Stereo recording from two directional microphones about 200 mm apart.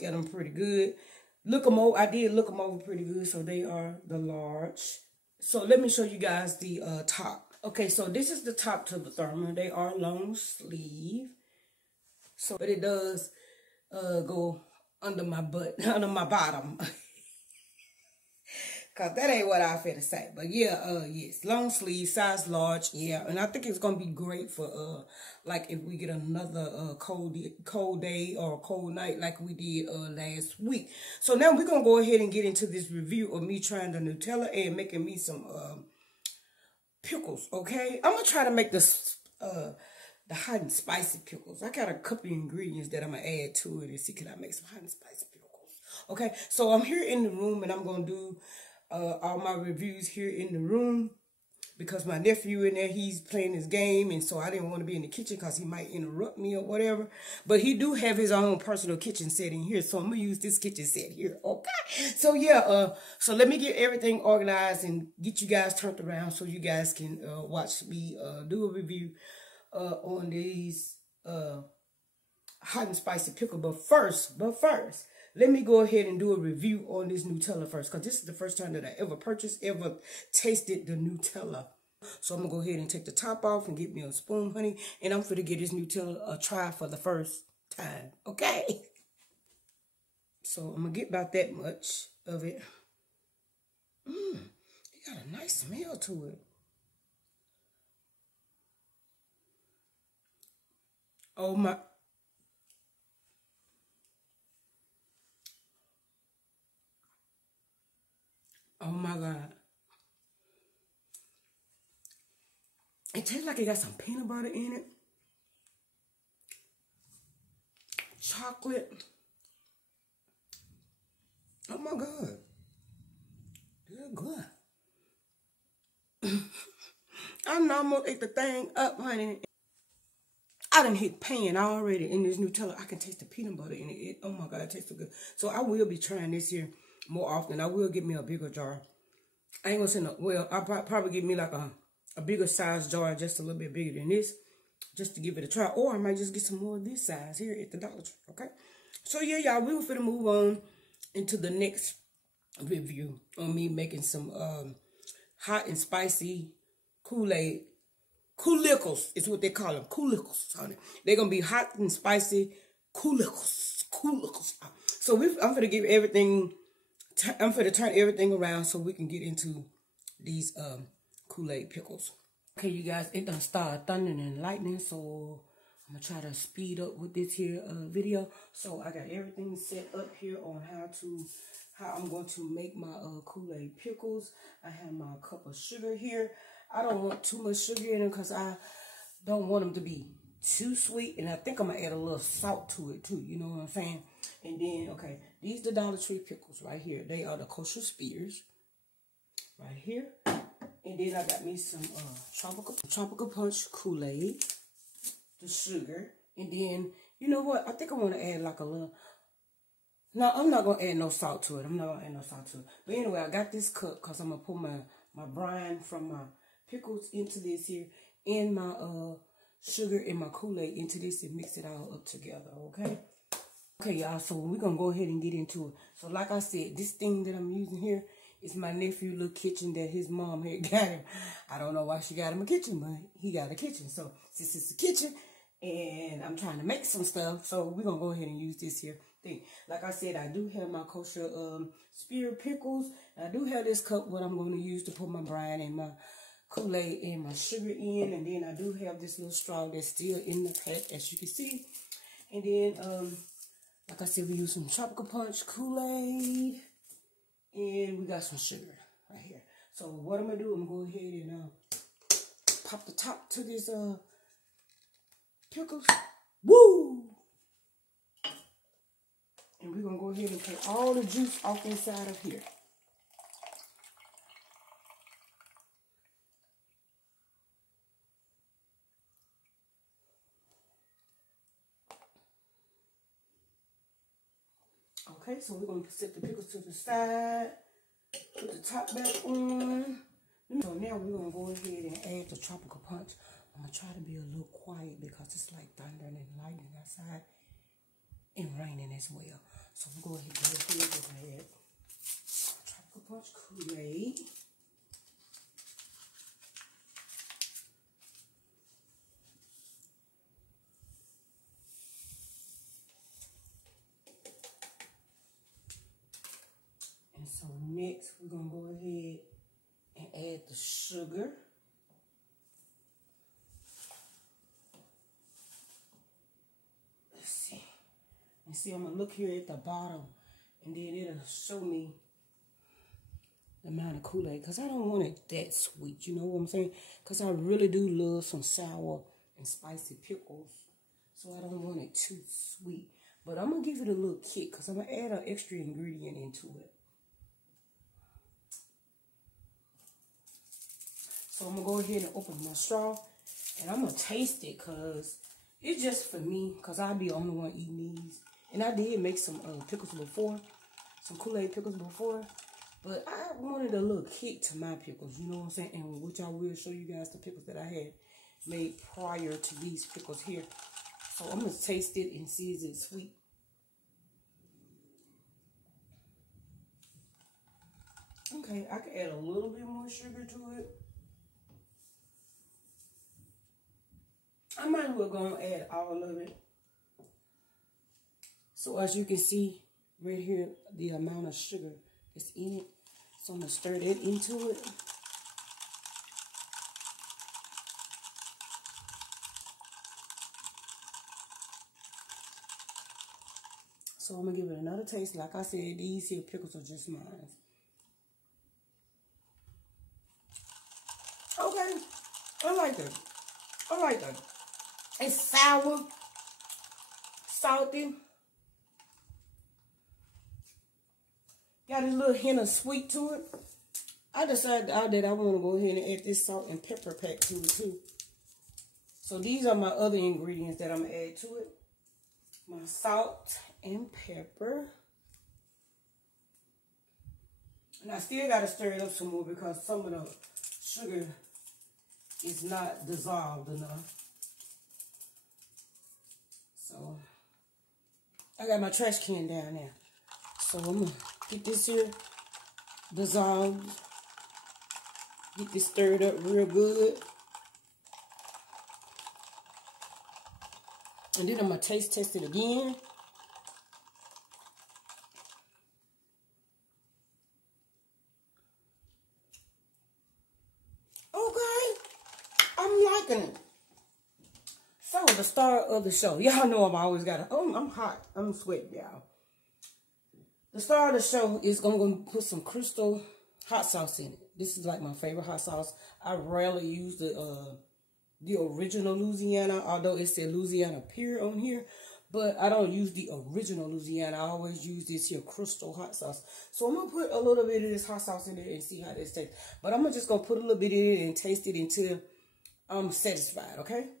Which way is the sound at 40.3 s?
Centre (ahead or behind).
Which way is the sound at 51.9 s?
Centre (ahead or behind).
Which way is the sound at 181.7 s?
15° left (ahead or behind).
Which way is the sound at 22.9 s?
Centre (ahead or behind).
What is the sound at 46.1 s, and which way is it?
Speech, centre (ahead or behind).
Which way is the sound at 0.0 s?
5° right (ahead or behind).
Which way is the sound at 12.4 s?
Centre (ahead or behind).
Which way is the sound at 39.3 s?
Centre (ahead or behind).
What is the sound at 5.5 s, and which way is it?
Speech, 5° right (ahead or behind).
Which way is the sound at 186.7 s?
15° left (ahead or behind).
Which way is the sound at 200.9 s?
10° left (ahead or behind).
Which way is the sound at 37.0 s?
Centre (ahead or behind).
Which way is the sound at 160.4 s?
Centre (ahead or behind).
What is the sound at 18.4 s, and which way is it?
Speech, 5° left (ahead or behind).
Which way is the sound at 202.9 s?
20° left (ahead or behind).